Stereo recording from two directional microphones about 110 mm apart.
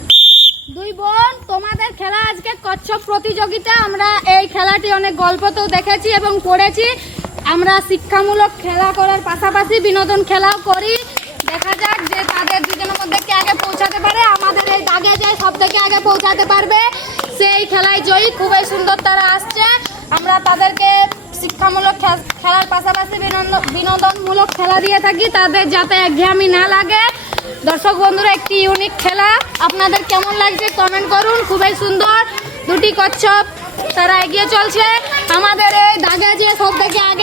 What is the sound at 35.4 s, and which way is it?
Speech, 15° right (ahead or behind).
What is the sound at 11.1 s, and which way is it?
Clapping, 20° left (ahead or behind).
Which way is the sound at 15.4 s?
35° right (ahead or behind).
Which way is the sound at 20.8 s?
30° right (ahead or behind).